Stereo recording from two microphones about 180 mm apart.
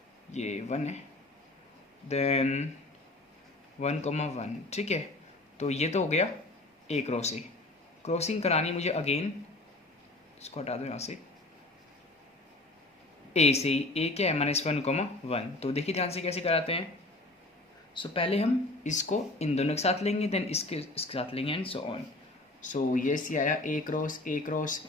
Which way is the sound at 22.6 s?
45° left (ahead or behind).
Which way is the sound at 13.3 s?
35° left (ahead or behind).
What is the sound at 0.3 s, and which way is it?
Speech, 40° left (ahead or behind).